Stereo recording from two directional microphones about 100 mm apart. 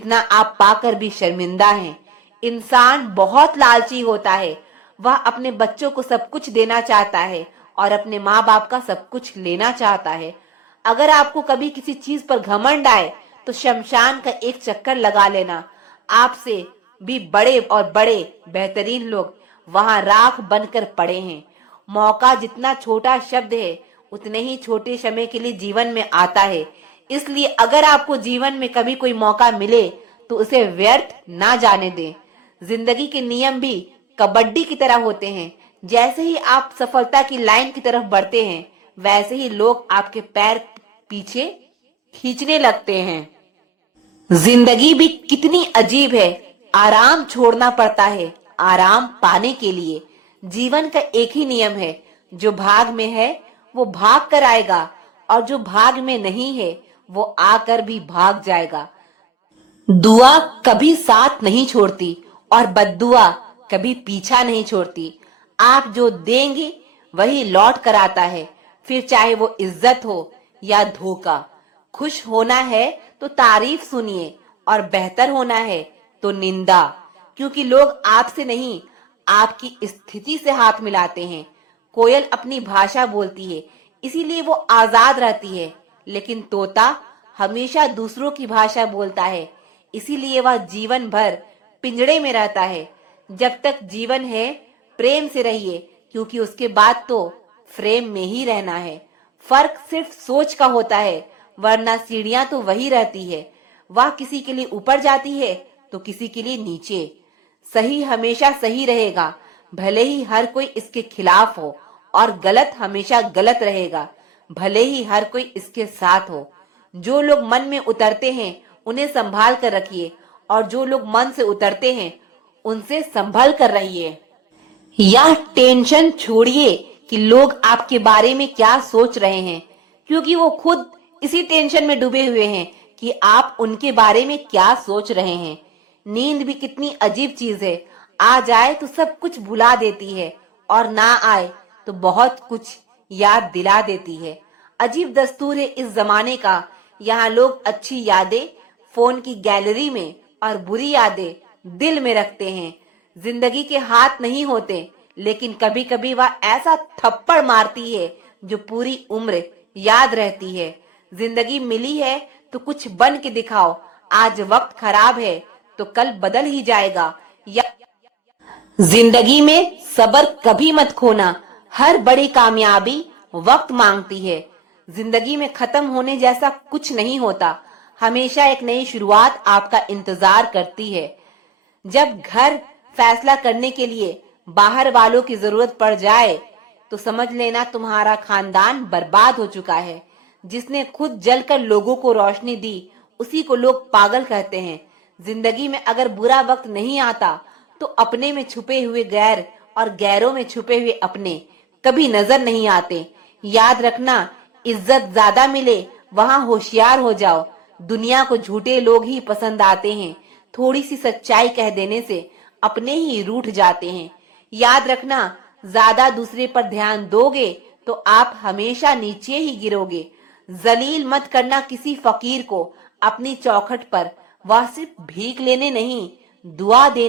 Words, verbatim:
इतना आप पाकर भी शर्मिंदा हैं। इंसान बहुत लालची होता है, वह अपने बच्चों को सब कुछ देना चाहता है और अपने माँ बाप का सब कुछ लेना चाहता है। अगर आपको कभी किसी चीज पर घमंड आए तो शमशान का एक चक्कर लगा लेना। आपसे भी बड़े और बड़े बेहतरीन लोग वहां राख बनकर पड़े हैं। मौका जितना छोटा शब्द है उतने ही छोटे समय के लिए जीवन में आता है। इसलिए अगर आपको जीवन में कभी कोई मौका मिले तो उसे व्यर्थ ना जाने दें। जिंदगी के नियम भी कबड्डी की तरह होते हैं। जैसे ही आप सफलता की लाइन की तरफ बढ़ते हैं वैसे ही लोग आपके पैर पीछे खींचने लगते हैं। जिंदगी भी कितनी अजीब है, आराम छोड़ना पड़ता है आराम पाने के लिए। जीवन का एक ही नियम है, जो भाग में है वो भाग कर आएगा और जो भाग में नहीं है वो आकर भी भाग जाएगा। दुआ कभी साथ नहीं छोड़ती और बद्दुआ कभी पीछा नहीं छोड़ती। आप जो देंगे वही लौट कर आता है, फिर चाहे वो इज्जत हो या धोखा। खुश होना है तो तारीफ सुनिए और बेहतर होना है तो निंदा, क्योंकि लोग आपसे नहीं आपकी स्थिति से हाथ मिलाते हैं। कोयल अपनी भाषा बोलती है इसीलिए वो आजाद रहती है, लेकिन तोता हमेशा दूसरों की भाषा बोलता है इसीलिए वह जीवन भर पिंजड़े में रहता है। जब तक जीवन है प्रेम से रहिए, क्योंकि उसके बाद तो फ्रेम में ही रहना है। फर्क सिर्फ सोच का होता है, वरना सीढ़ियां तो वही रहती है। वह किसी के लिए ऊपर जाती है तो किसी के लिए नीचे। सही हमेशा सही रहेगा, भले ही हर कोई इसके खिलाफ हो, और गलत हमेशा गलत रहेगा, भले ही हर कोई इसके साथ हो। जो लोग मन में उतरते हैं उन्हें संभाल कर रखिए, और जो लोग मन से उतरते हैं उनसे संभल कर रहिए। यह टेंशन छोड़िए कि लोग आपके बारे में क्या सोच रहे हैं, क्योंकि वो खुद इसी टेंशन में डूबे हुए हैं कि आप उनके बारे में क्या सोच रहे हैं। नींद भी कितनी अजीब चीज है, आ जाए तो सब कुछ भुला देती है और ना आए तो बहुत कुछ याद दिला देती है। अजीब दस्तूर है इस जमाने का, यहाँ लोग अच्छी यादें फोन की गैलरी में और बुरी यादें दिल में रखते हैं। जिंदगी के हाथ नहीं होते, लेकिन कभी कभी वह ऐसा थप्पड़ मारती है जो पूरी उम्र याद रहती है। जिंदगी मिली है तो कुछ बन के दिखाओ, आज वक्त खराब है तो कल बदल ही जाएगा। या जिंदगी में सब्र कभी मत खोना, हर बड़ी कामयाबी वक्त मांगती है। जिंदगी में खत्म होने जैसा कुछ नहीं होता, हमेशा एक नई शुरुआत आपका इंतजार करती है। जब घर फैसला करने के लिए बाहर वालों की जरूरत पड़ जाए तो समझ लेना तुम्हारा खानदान बर्बाद हो चुका है। जिसने खुद जलकर लोगों को रोशनी दी उसी को लोग पागल कहते हैं। जिंदगी में अगर बुरा वक्त नहीं आता तो अपने में छुपे हुए गैर और गैरों में छुपे हुए अपने कभी नजर नहीं आते। याद रखना, इज्जत ज्यादा मिले वहां होशियार हो जाओ। दुनिया को झूठे लोग ही पसंद आते हैं, थोड़ी सी सच्चाई कह देने से अपने ही रूठ जाते हैं। याद रखना, ज्यादा दूसरे पर ध्यान दोगे तो आप हमेशा नीचे ही गिरोगे। जलील मत करना किसी फकीर को अपनी चौखट पर, वह सिर्फ भीख लेने नहीं दुआ देने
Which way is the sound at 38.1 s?
45° right (ahead or behind).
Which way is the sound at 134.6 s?
55° right (ahead or behind).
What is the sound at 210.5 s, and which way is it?
A woman's voice, 35° right (ahead or behind).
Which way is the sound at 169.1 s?
50° right (ahead or behind).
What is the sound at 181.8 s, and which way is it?
A woman's voice, 30° right (ahead or behind).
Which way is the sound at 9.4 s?
40° right (ahead or behind).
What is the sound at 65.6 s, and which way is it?
A woman's voice, 45° right (ahead or behind).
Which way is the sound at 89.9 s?
20° right (ahead or behind).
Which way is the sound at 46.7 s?
45° right (ahead or behind).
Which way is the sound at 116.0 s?
45° right (ahead or behind).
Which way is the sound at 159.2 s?
20° right (ahead or behind).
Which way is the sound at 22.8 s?
30° right (ahead or behind).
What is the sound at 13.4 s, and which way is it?
A woman's voice, 25° right (ahead or behind).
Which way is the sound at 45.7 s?
25° right (ahead or behind).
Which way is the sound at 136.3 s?
30° right (ahead or behind).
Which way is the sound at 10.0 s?
25° right (ahead or behind).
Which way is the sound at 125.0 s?
50° right (ahead or behind).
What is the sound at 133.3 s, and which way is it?
Speech, 60° right (ahead or behind).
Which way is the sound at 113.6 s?
35° right (ahead or behind).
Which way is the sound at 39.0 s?
35° right (ahead or behind).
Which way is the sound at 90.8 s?
30° right (ahead or behind).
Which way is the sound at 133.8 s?
40° right (ahead or behind).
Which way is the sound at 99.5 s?
25° right (ahead or behind).